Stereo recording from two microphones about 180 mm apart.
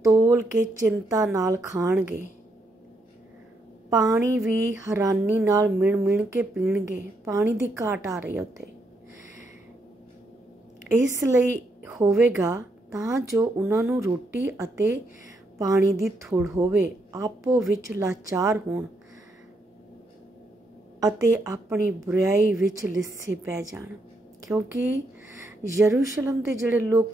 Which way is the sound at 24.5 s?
10° right (ahead or behind).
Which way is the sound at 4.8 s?
20° right (ahead or behind).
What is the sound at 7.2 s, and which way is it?
Speech, 15° right (ahead or behind).